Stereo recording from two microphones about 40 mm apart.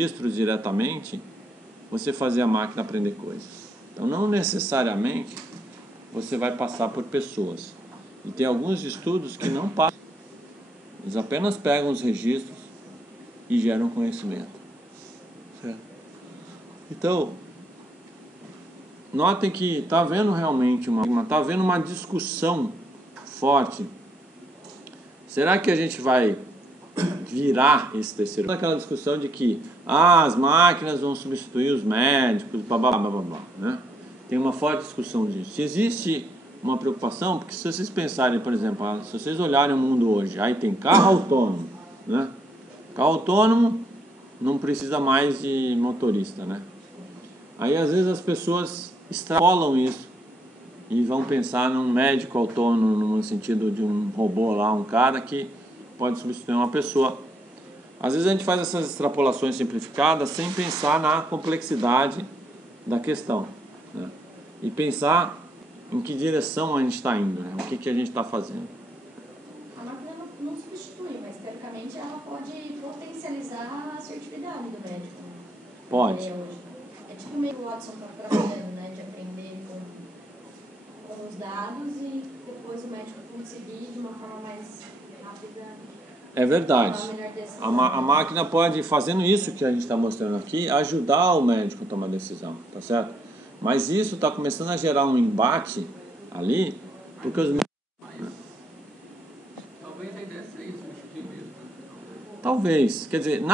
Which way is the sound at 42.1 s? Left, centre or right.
Right.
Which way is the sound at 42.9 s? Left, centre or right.
Right.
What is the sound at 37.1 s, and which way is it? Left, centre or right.
Speech, right.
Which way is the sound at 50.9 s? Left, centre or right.
Right.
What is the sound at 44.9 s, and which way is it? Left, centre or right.
Speech, right.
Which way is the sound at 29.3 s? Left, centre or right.
Right.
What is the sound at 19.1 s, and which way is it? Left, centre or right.
A man's voice, right.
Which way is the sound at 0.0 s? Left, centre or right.
Right.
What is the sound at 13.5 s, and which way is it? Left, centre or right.
Speech, right.